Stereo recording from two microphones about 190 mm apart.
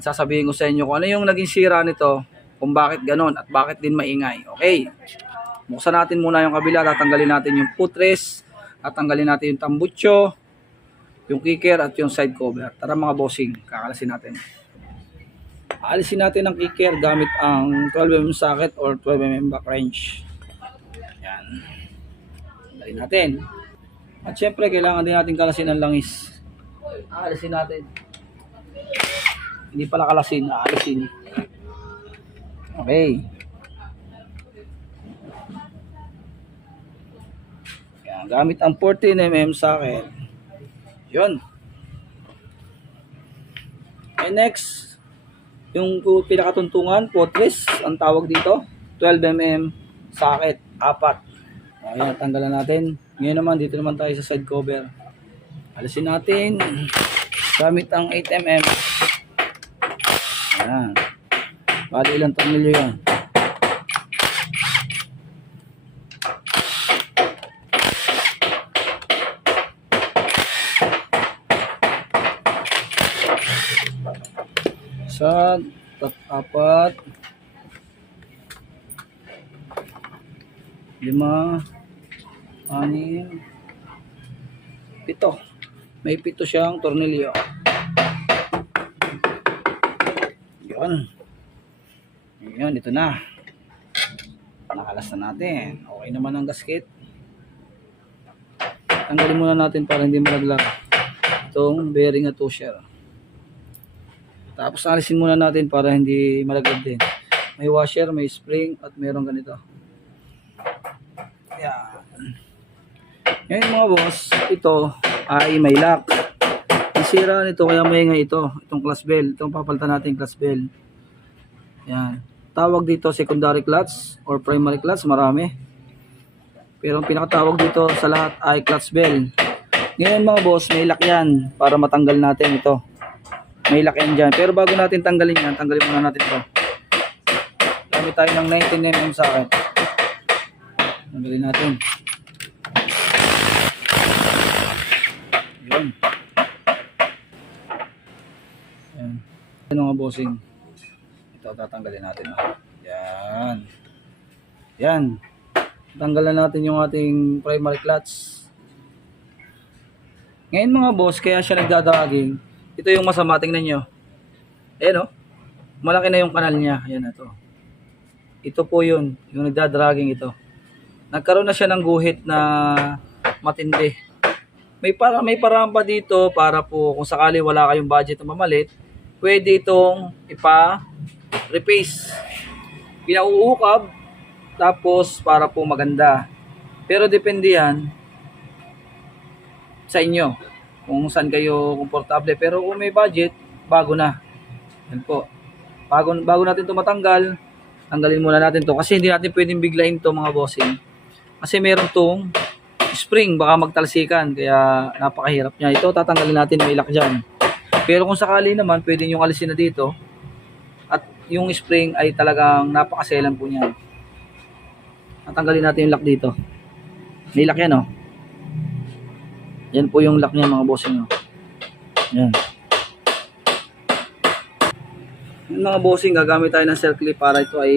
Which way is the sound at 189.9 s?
10° right (ahead or behind).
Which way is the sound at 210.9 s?
5° right (ahead or behind).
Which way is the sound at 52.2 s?
30° right (ahead or behind).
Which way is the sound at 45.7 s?
30° right (ahead or behind).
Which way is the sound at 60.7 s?
50° right (ahead or behind).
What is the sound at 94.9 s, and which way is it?
A man's voice, 55° right (ahead or behind).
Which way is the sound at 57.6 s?
50° right (ahead or behind).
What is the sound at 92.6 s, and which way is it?
Speech, 60° right (ahead or behind).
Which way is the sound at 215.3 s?
10° right (ahead or behind).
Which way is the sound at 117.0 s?
20° right (ahead or behind).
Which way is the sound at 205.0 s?
Centre (ahead or behind).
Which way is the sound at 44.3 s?
30° right (ahead or behind).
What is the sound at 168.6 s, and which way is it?
Speech, 5° left (ahead or behind).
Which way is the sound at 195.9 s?
10° right (ahead or behind).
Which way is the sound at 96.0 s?
30° right (ahead or behind).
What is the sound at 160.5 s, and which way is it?
Speech, 65° right (ahead or behind).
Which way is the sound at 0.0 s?
Centre (ahead or behind).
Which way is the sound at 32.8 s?
50° right (ahead or behind).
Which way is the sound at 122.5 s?
15° right (ahead or behind).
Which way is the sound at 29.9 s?
35° right (ahead or behind).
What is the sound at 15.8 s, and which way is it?
Speech, 35° right (ahead or behind).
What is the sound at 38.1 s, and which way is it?
Speech, 50° right (ahead or behind).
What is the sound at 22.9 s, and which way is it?
Speech, 35° right (ahead or behind).